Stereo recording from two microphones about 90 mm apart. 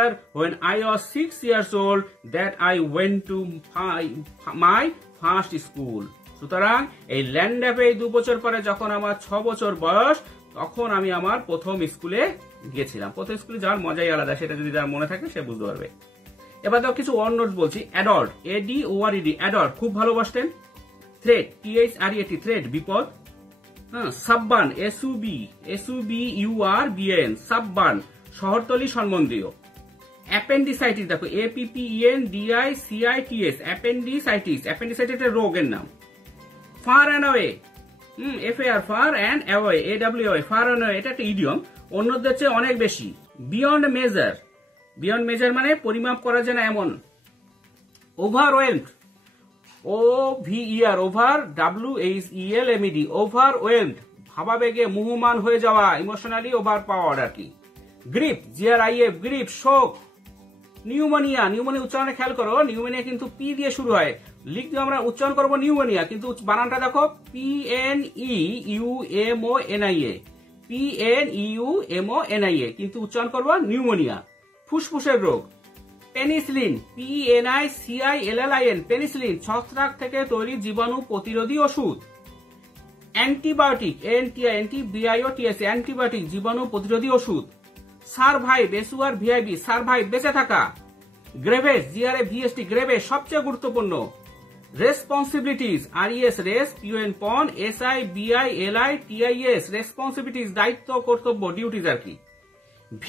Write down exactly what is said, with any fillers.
when I was six years old that I went to my first school. সুতরাং এই land অ্যাপে দু বছর পরে যখন আমার ছ বছর বয়স তখন আমি আমার প্রথম স্কুলে গেছিলাম। প্রথম স্কুলে যাওয়ার মজাই আলাদা, সেটা যদি যার মনে থাকে সে বুঝতে পারবে। এবার দেখো কিছু ওয়ার্ড নোটস বলছি। Adult, A D O R E D, adult খুব ভালোবাসতেন। থ্রেট, টি এইচ আর ই এ টি, থ্রেট বিপদ। হ্যাঁ, সাববান, S U B S U B U আর বি এন, সাববান শহরতলি সম্বন্ধীয়। অ্যাপেন্ডিসাইটিস, দেখো A P P E N D I C I T S, appendicitis, appendicitis রোগের নাম। Fur and away, hmm F A R, fur and away, A W A, fur and away, এটা একটা idiom, অন্যদের চেয়ে অনেক বেশি। Beyond measure, beyond measure মানে পরিমাপ করা যায় না এমন। ওভারওয়েলড, ও ভি ই আর, over, W H E L M E D, overwhelmed ভাবাবেগে মুহমান হয়ে যাওয়া, ইমোশনালি ওভার পাওয়ার আর কি। Grip, G R I F, grip শোক। নিউমোনিয়া, নিউমোনিয়া উচ্চারণে খেয়াল করো, নিউমোনিয়া কিন্তু পি দিয়ে শুরু হয়, লিখতে আমরা উচ্চারণ করবো নিউমোনিয়া, কিন্তু বানানটা দেখো P N E U M O N I A, P N U M O N I A, কিন্তু উচ্চারণ করবো নিউমোনিয়া। ফুসফুসের রোগ। Penicillin, P N I C I L L I N, penicillin ছত্রাক থেকে তৈরি জীবাণু প্রতিরোধী ওষুধ। Antibiotic, N T I N T B I O T S, antibiotic জীবাণু প্রতিরোধী ওষুধ। Survive, S U R V I V, survive বেঁচে থাকা। গ্রেভেস, জি আর এ ভি এস টি, গ্রেভেস সবচেয়ে গুরুত্বপূর্ণ। রেসপন্সিবিলিটিস, আর E S, race, Piu N পন, S I B I L I T I S, responsibilities দায়িত্ব কর্তব্য ডিউটিজ আর কি।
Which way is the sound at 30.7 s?
15° left (ahead or behind).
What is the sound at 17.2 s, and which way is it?
Speech, 5° left (ahead or behind).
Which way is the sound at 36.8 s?
15° left (ahead or behind).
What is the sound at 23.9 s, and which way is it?
Speech, 15° left (ahead or behind).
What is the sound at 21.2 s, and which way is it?
Speech, 20° left (ahead or behind).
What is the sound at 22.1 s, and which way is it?
Speech, 5° left (ahead or behind).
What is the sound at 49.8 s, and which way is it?
Speech, 15° left (ahead or behind).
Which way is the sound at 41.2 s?
10° left (ahead or behind).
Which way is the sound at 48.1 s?
15° left (ahead or behind).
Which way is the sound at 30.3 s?
5° left (ahead or behind).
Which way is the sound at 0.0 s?
10° left (ahead or behind).